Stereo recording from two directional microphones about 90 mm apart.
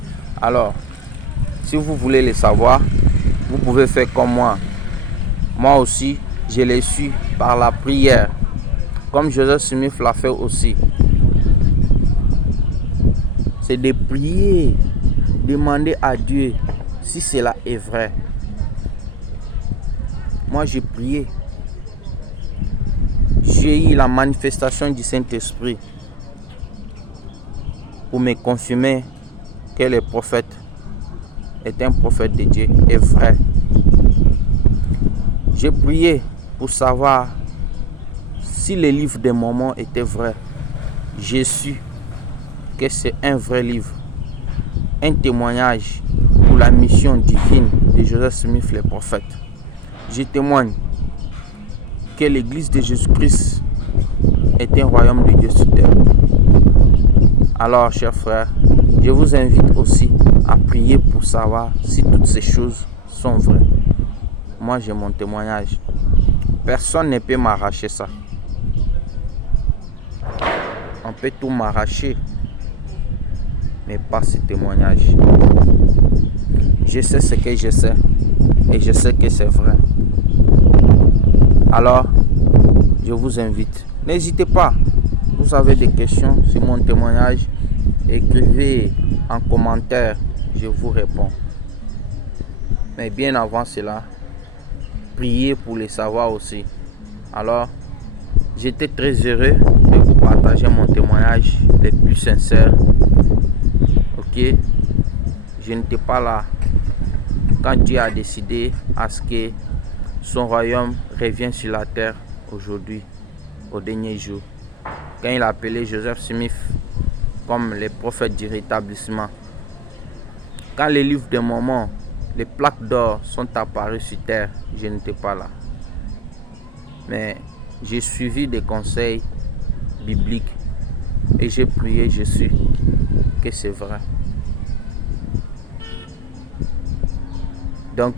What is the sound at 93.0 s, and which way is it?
Speech, 35° left (ahead or behind).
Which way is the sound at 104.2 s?
30° left (ahead or behind).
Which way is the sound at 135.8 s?
30° left (ahead or behind).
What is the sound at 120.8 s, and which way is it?
Speech, 25° left (ahead or behind).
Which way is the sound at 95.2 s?
35° left (ahead or behind).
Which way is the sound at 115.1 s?
25° left (ahead or behind).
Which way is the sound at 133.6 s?
50° left (ahead or behind).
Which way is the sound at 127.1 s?
30° left (ahead or behind).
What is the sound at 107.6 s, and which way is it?
Speech, 30° left (ahead or behind).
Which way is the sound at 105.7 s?
30° left (ahead or behind).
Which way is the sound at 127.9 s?
40° left (ahead or behind).